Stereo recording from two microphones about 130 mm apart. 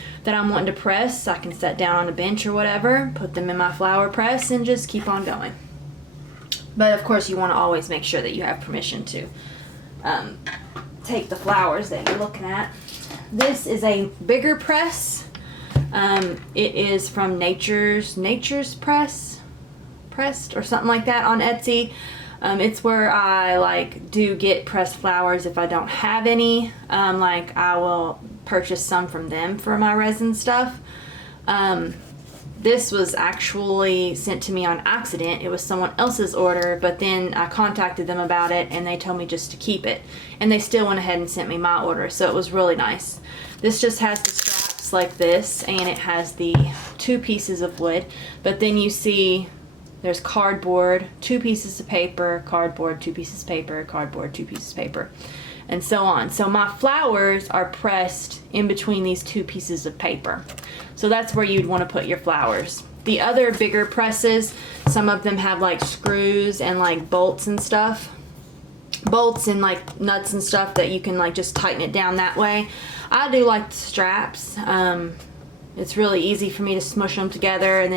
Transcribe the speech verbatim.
that I'm wanting to press. I can set down on a bench or whatever, put them in my flower press, and just keep on going. But of course you want to always make sure that you have permission to um, take the flowers that you're looking at. This is a bigger press. Um, it is from Nature's Nature's Press, Pressed or something like that on Etsy. Um, it's where I like do get pressed flowers if I don't have any. Um, like I will purchase some from them for my resin stuff. Um, this was actually sent to me on accident. It was someone else's order, but then I contacted them about it and they told me just to keep it. And they still went ahead and sent me my order, so it was really nice. This just has the straps like this, and it has the two pieces of wood, but then you see there's cardboard, two pieces of paper, cardboard, two pieces of paper, cardboard, two pieces of paper, and so on. So my flowers are pressed in between these two pieces of paper. So that's where you'd want to put your flowers. The other bigger presses, some of them have like screws and like bolts and stuff. Bolts and like nuts and stuff that you can like just tighten it down that way. I do like the straps. Um, it's really easy for me to smush them together and then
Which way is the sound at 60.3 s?
55° right (ahead or behind).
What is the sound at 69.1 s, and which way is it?
Speech, 35° right (ahead or behind).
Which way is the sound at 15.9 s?
40° right (ahead or behind).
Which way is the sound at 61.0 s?
40° right (ahead or behind).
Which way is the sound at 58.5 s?
40° right (ahead or behind).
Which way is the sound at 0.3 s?
40° right (ahead or behind).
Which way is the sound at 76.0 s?
35° right (ahead or behind).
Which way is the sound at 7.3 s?
35° right (ahead or behind).